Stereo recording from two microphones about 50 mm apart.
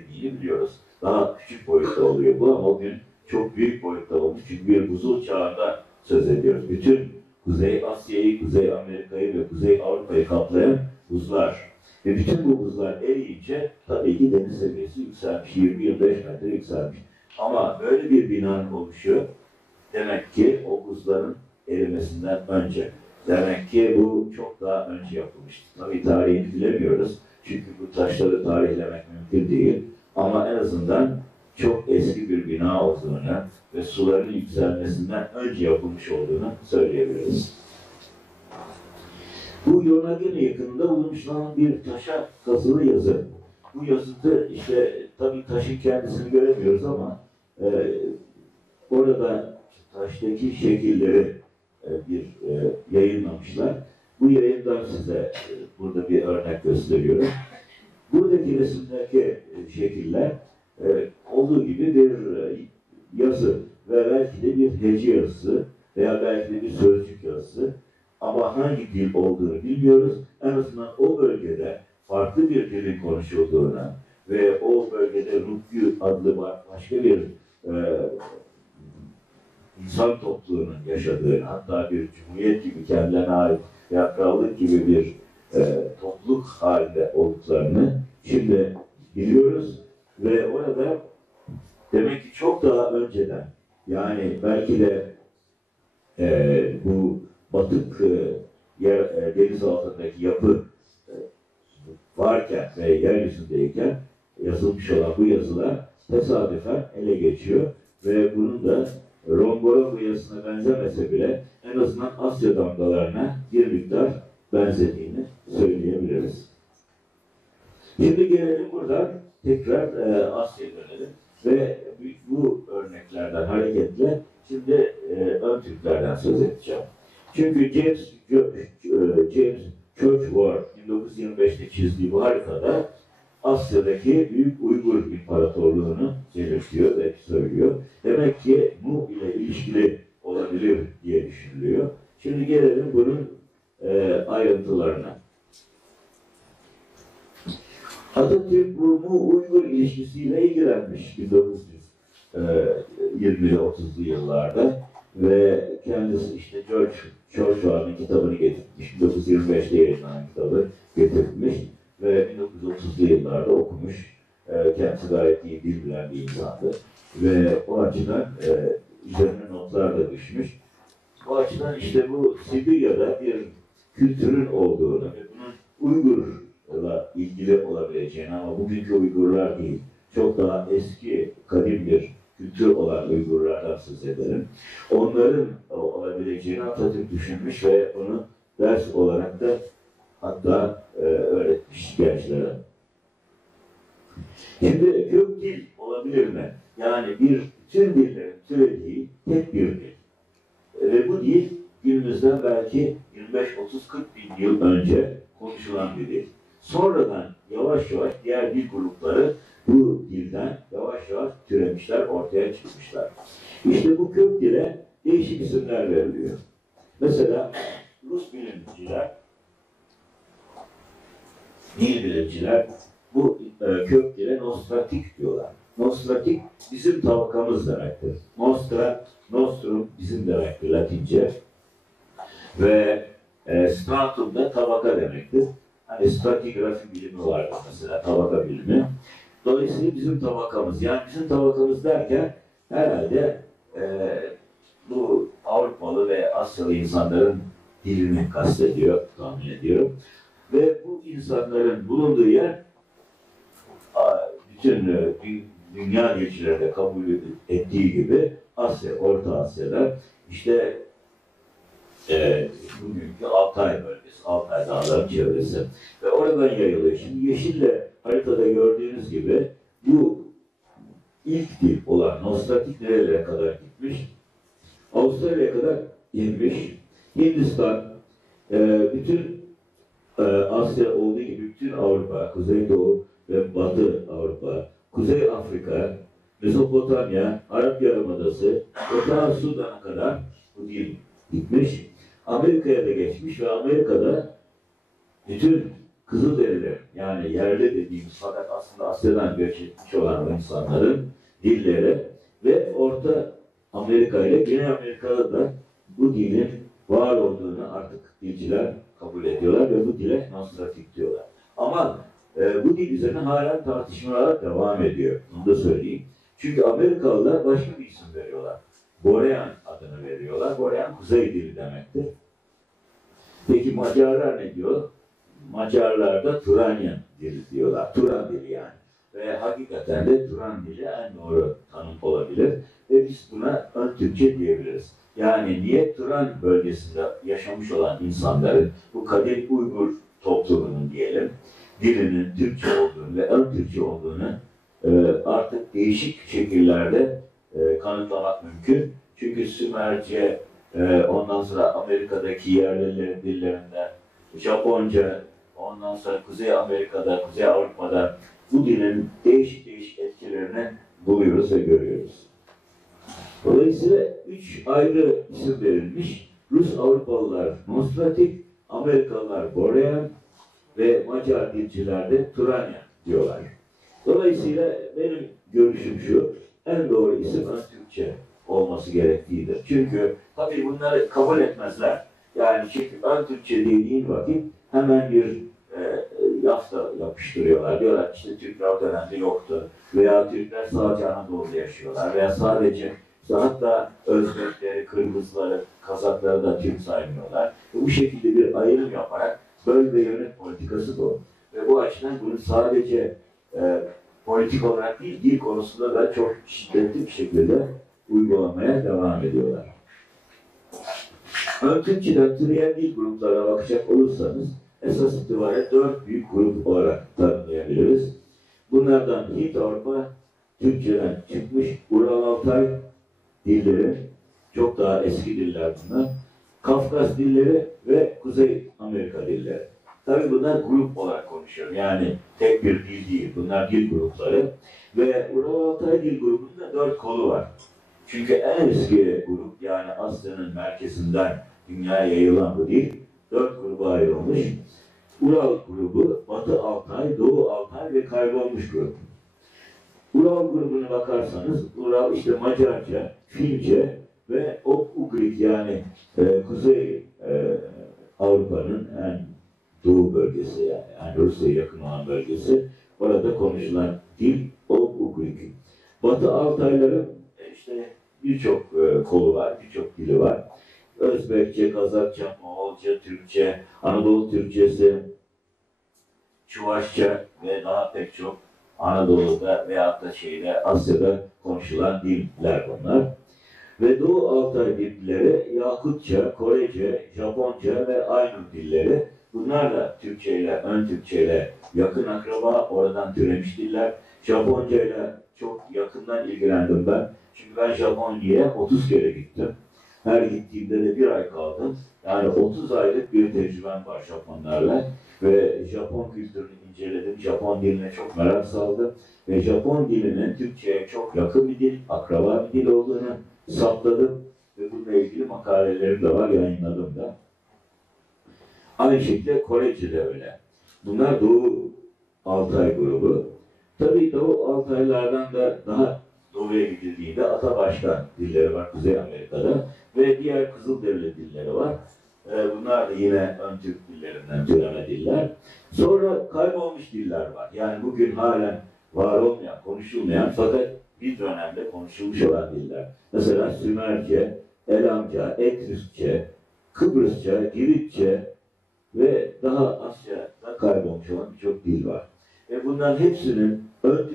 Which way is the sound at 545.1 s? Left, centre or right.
Right.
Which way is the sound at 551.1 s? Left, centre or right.
Right.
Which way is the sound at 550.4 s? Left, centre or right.
Right.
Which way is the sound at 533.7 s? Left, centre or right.
Right.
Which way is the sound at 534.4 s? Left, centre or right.
Right.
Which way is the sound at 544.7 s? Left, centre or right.
Centre.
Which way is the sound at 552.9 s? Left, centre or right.
Right.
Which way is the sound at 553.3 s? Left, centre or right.
Centre.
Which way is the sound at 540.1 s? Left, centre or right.
Right.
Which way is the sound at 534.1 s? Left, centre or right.
Right.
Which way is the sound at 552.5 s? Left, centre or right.
Right.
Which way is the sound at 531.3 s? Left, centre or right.
Right.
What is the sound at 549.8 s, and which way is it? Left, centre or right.
Speech, right.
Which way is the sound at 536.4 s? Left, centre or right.
Right.